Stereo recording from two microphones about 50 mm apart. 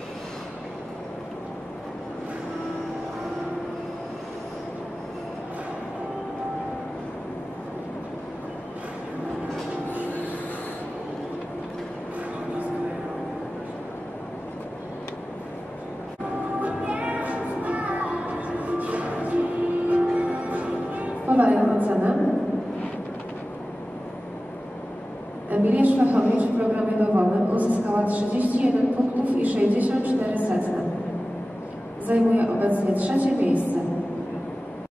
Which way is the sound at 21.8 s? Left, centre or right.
Right.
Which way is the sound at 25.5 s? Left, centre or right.
Right.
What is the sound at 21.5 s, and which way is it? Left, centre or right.
A woman's voice, centre.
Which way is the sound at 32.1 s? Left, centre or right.
Right.